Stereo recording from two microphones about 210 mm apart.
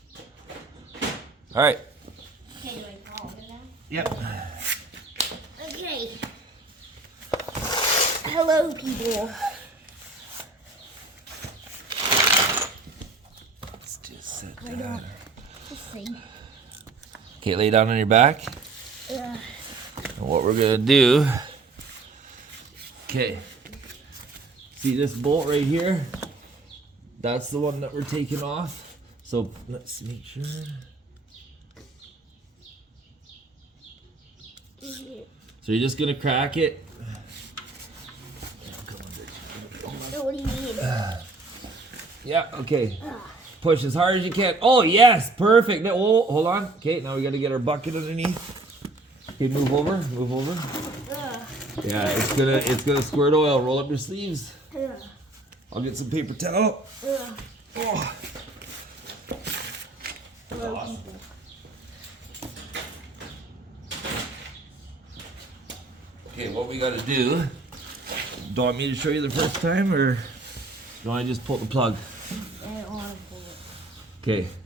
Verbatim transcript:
All right. Okay, do I call it now? Yep. Okay. Hello, people. Let's just sit down. Lay down. Let's see. Okay, lay down on your back. Yeah. And what we're gonna do. Okay. See this bolt right here? That's the one that we're taking off. So let's make sure. So you're just gonna crack it. What do you need? Uh, yeah, okay. Push as hard as you can. Oh, yes, perfect. No, oh, hold on. Okay, now we gotta get our bucket underneath. Okay, move over, move over. Yeah, it's gonna it's gonna squirt oil. Roll up your sleeves. I'll get some paper towel. Oh. Awesome. Okay, what we gotta do, do you want me to show you the first time, or do you want to just pull the plug? I don't want to pull it. Okay,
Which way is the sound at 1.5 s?
15° right (ahead or behind).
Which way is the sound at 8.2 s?
25° right (ahead or behind).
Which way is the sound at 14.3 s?
40° right (ahead or behind).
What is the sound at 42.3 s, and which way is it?
Speech, 25° right (ahead or behind).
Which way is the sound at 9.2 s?
Centre (ahead or behind).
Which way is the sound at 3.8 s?
45° right (ahead or behind).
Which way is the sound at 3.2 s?
15° right (ahead or behind).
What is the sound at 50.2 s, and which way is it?
Speech, 10° right (ahead or behind).